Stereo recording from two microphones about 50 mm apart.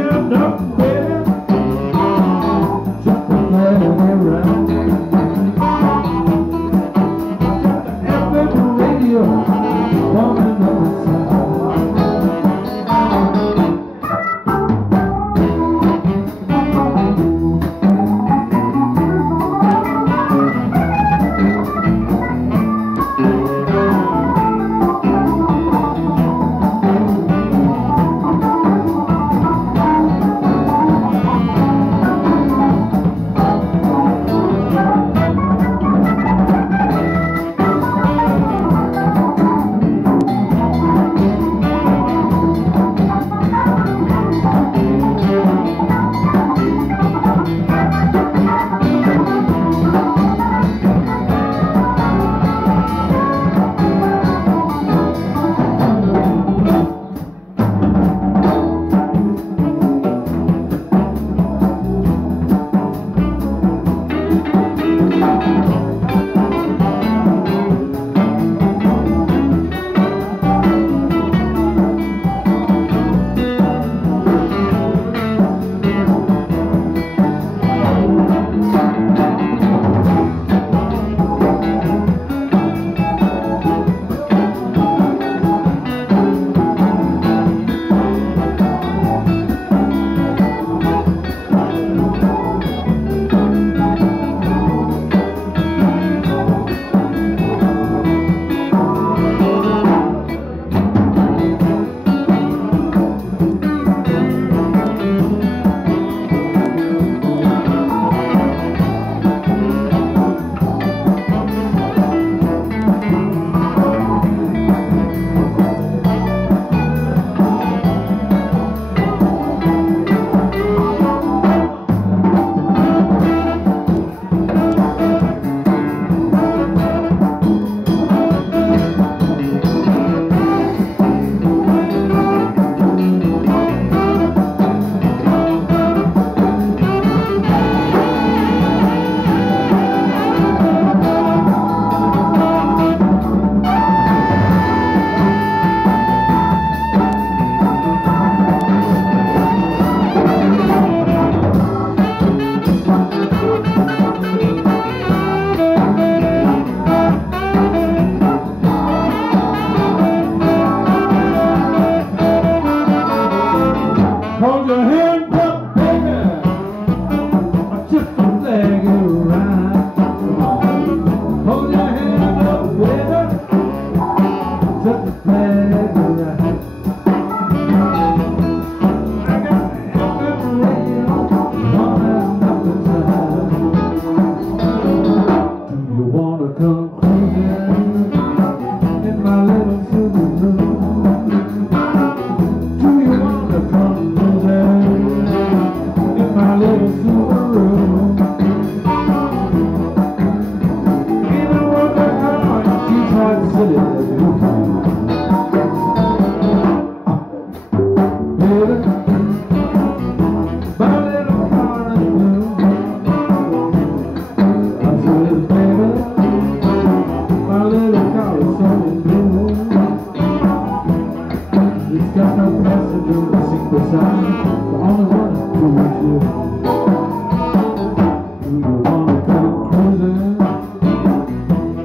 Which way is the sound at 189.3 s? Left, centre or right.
Centre.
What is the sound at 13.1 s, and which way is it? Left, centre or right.
Music, centre.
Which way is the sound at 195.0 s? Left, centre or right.
Left.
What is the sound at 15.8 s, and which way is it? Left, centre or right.
Music, centre.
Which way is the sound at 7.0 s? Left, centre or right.
Centre.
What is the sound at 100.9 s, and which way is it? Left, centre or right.
Music, left.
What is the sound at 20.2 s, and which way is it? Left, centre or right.
Music, centre.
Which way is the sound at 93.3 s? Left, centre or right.
Left.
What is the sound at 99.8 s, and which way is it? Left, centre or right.
Music, left.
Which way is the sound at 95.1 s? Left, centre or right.
Centre.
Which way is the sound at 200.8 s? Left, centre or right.
Centre.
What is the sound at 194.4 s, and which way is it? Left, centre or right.
Music, centre.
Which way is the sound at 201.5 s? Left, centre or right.
Centre.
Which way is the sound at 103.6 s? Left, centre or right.
Centre.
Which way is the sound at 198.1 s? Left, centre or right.
Left.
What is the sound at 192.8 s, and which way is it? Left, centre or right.
Music, centre.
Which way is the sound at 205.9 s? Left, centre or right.
Centre.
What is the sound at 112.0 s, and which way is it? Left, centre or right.
Music, centre.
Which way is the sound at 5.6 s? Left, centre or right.
Left.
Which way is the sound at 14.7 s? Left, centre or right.
Centre.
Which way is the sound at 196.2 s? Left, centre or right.
Centre.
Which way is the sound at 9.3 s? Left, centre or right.
Centre.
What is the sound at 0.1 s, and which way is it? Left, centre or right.
Music, centre.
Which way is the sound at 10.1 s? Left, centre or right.
Centre.